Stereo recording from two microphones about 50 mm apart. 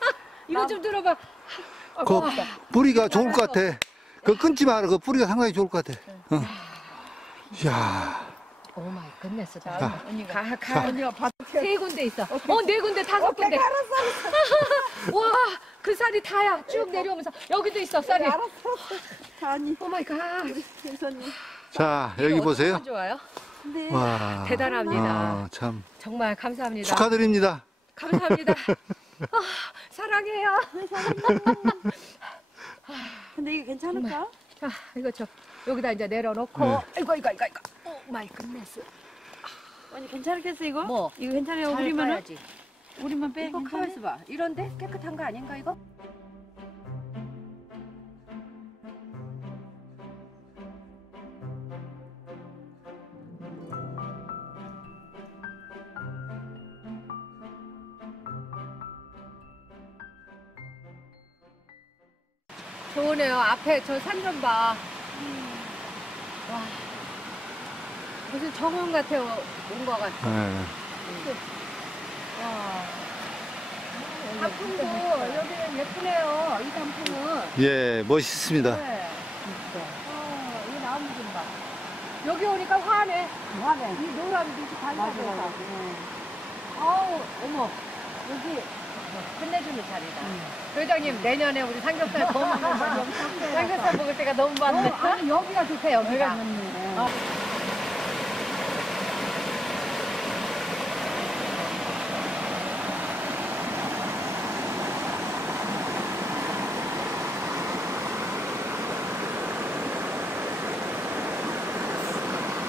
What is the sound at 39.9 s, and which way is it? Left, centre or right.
Speech, right.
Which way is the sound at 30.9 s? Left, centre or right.
Centre.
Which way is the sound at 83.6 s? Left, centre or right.
Centre.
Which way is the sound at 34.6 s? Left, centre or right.
Centre.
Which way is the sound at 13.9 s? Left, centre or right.
Centre.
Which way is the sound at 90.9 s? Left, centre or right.
Centre.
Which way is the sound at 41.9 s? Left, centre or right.
Centre.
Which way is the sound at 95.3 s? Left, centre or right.
Centre.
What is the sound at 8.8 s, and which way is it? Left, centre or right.
Speech, centre.